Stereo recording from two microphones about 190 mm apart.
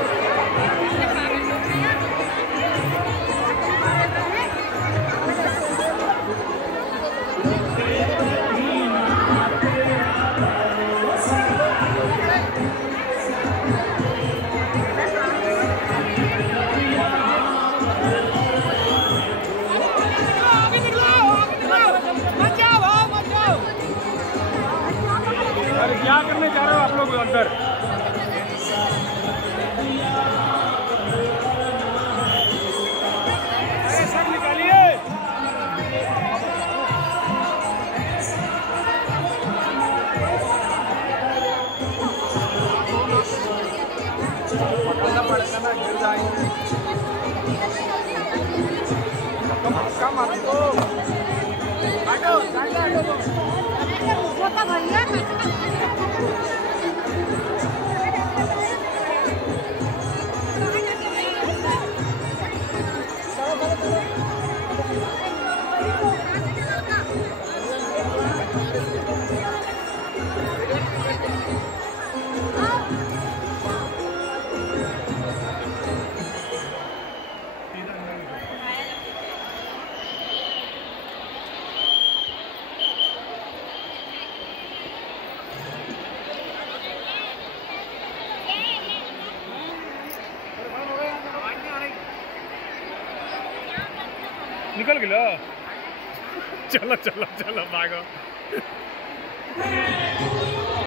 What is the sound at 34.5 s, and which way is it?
Music, 45° left (ahead or behind).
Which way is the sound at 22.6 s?
35° right (ahead or behind).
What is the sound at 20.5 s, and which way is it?
Music, 40° right (ahead or behind).